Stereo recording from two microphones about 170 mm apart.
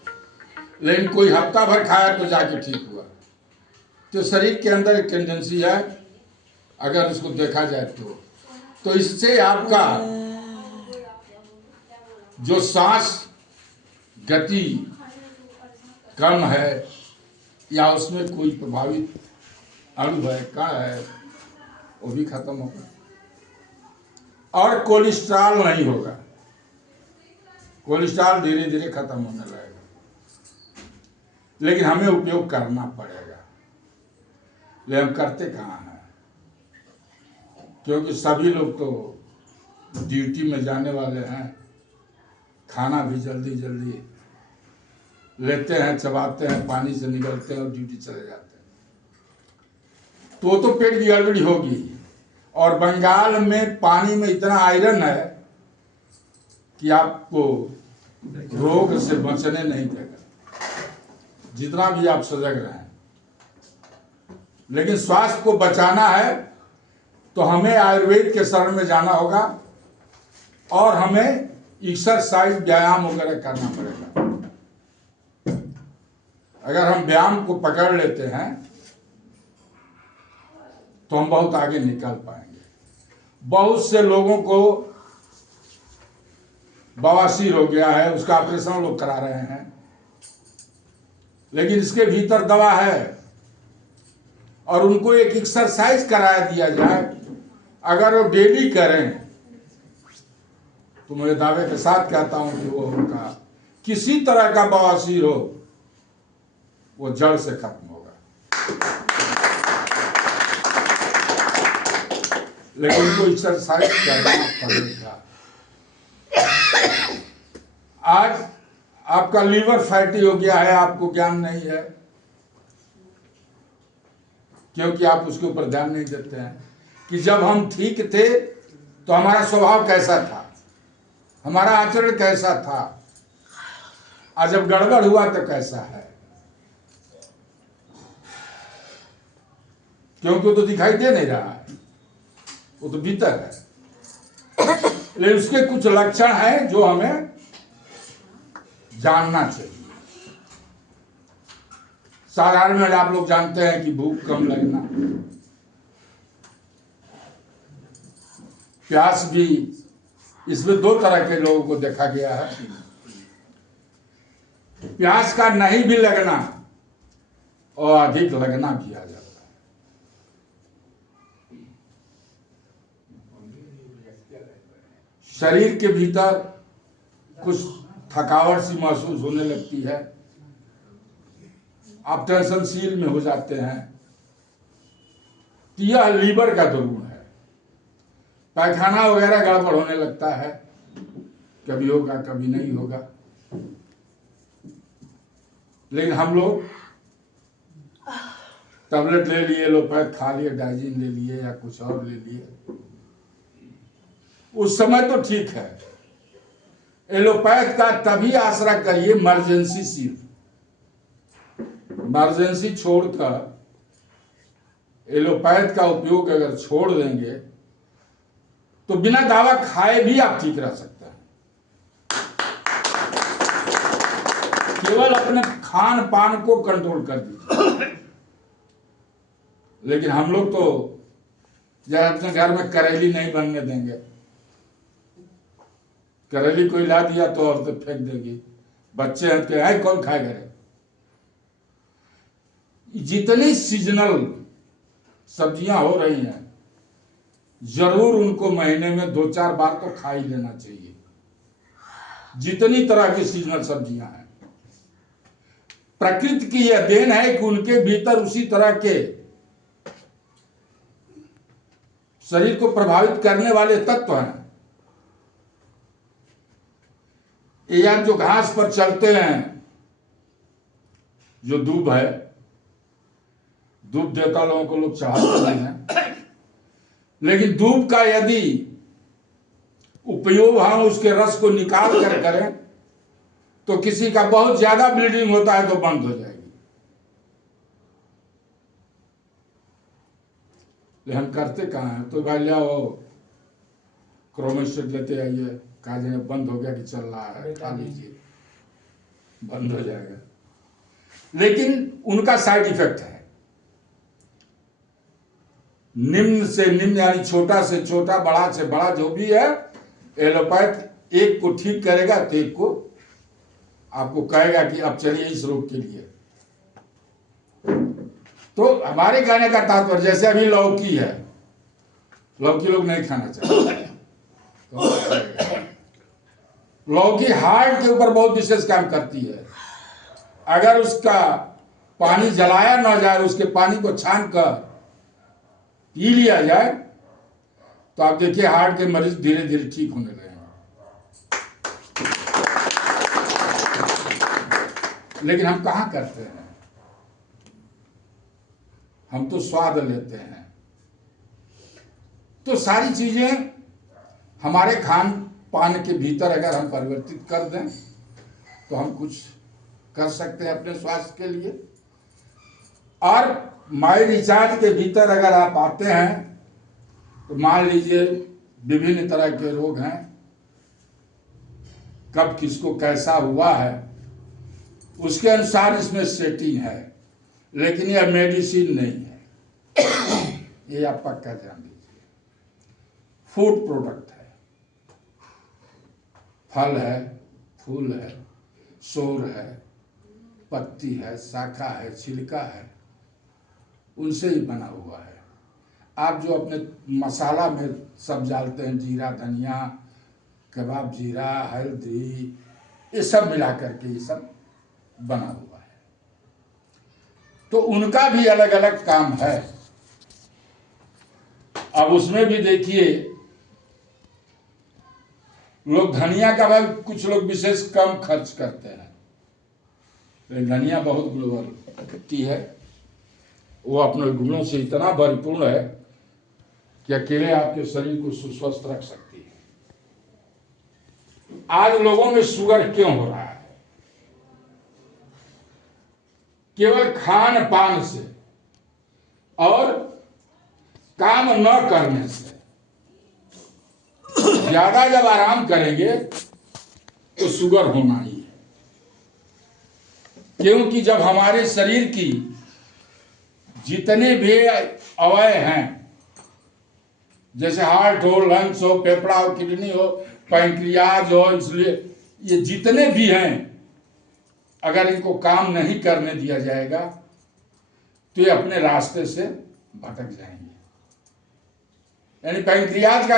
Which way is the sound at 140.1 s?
20° right (ahead or behind).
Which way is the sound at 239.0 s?
20° right (ahead or behind).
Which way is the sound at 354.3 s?
20° right (ahead or behind).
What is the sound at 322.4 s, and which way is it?
A man's voice, 20° right (ahead or behind).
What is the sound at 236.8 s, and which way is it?
A man's voice, 20° right (ahead or behind).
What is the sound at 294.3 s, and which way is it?
A man's voice, 25° right (ahead or behind).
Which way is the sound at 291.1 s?
25° right (ahead or behind).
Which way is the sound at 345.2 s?
20° right (ahead or behind).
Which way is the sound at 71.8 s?
20° right (ahead or behind).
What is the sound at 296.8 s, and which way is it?
A man's voice, 20° right (ahead or behind).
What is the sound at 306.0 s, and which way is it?
A man's voice, 20° right (ahead or behind).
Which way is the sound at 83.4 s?
25° right (ahead or behind).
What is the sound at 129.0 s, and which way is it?
A man's voice, 20° right (ahead or behind).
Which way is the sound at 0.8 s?
20° right (ahead or behind).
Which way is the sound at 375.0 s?
20° right (ahead or behind).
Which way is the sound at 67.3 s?
25° right (ahead or behind).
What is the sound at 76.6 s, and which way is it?
Speech, 25° right (ahead or behind).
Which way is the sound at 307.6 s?
20° right (ahead or behind).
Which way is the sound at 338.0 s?
25° right (ahead or behind).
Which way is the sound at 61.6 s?
25° right (ahead or behind).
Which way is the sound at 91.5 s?
20° right (ahead or behind).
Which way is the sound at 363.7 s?
20° right (ahead or behind).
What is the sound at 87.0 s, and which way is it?
Speech, 20° right (ahead or behind).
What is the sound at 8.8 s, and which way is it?
A man's voice, 25° right (ahead or behind).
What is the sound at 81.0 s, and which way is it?
Speech, 25° right (ahead or behind).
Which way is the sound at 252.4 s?
20° right (ahead or behind).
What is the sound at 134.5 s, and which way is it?
A man's voice, 20° right (ahead or behind).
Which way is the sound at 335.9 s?
25° right (ahead or behind).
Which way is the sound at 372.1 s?
20° right (ahead or behind).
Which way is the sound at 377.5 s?
20° right (ahead or behind).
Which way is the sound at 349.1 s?
20° right (ahead or behind).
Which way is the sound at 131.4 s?
20° right (ahead or behind).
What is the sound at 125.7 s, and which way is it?
A man's voice, 25° right (ahead or behind).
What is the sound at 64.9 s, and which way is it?
A man's voice, 25° right (ahead or behind).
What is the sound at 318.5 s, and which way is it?
A man's voice, 20° right (ahead or behind).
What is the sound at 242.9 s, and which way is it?
A man's voice, 20° right (ahead or behind).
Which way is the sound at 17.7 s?
25° right (ahead or behind).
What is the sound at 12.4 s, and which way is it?
A man's voice, 25° right (ahead or behind).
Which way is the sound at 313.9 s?
20° right (ahead or behind).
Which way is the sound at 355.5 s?
20° right (ahead or behind).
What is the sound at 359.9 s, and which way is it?
A man's voice, 20° right (ahead or behind).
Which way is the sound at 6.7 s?
25° right (ahead or behind).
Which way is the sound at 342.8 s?
10° left (ahead or behind).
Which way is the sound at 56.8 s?
25° right (ahead or behind).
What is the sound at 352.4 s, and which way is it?
A man's voice, 20° right (ahead or behind).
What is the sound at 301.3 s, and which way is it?
A man's voice, 20° right (ahead or behind).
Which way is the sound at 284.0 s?
25° right (ahead or behind).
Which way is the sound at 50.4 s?
25° right (ahead or behind).